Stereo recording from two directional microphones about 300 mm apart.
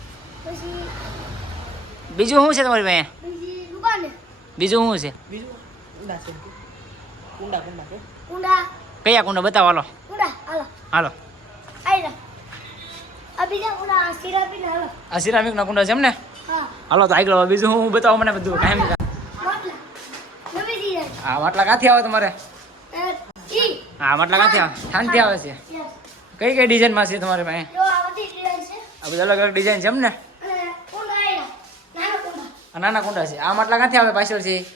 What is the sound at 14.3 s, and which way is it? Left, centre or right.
Speech, centre.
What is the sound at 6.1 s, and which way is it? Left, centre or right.
Speech, right.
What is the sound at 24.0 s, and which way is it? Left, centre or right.
A man's voice, centre.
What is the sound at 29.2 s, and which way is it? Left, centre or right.
A woman's voice, centre.